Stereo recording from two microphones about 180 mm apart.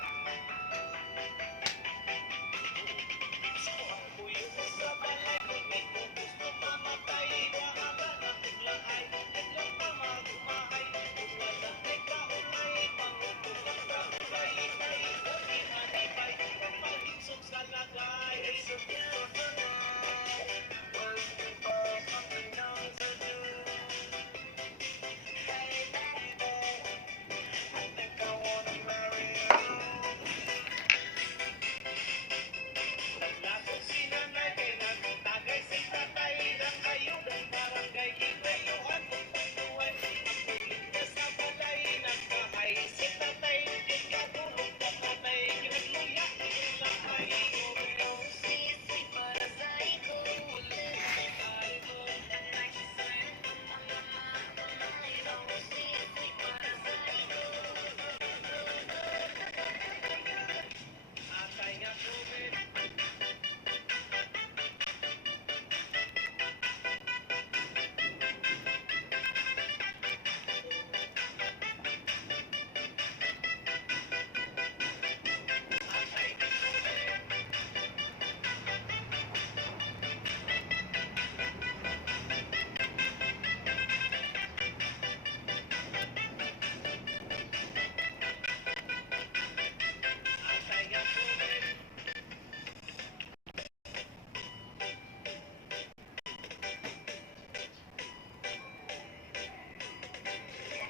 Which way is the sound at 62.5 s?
55° left (ahead or behind).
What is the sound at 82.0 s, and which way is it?
Music, 60° left (ahead or behind).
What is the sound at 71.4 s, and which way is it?
Music, 60° left (ahead or behind).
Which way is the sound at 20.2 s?
45° left (ahead or behind).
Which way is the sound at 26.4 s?
45° left (ahead or behind).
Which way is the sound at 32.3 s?
45° left (ahead or behind).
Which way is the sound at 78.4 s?
60° left (ahead or behind).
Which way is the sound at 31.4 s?
65° left (ahead or behind).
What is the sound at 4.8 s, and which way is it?
Music, 45° left (ahead or behind).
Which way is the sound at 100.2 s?
60° left (ahead or behind).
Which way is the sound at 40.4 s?
50° left (ahead or behind).